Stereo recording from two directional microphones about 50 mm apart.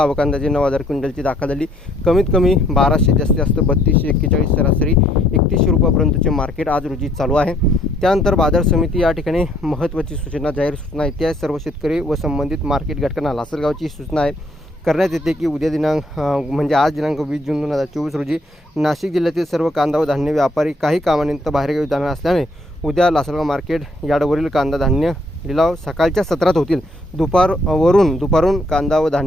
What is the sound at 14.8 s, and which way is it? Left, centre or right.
Speech, centre.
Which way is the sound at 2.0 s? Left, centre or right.
Centre.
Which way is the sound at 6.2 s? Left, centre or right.
Centre.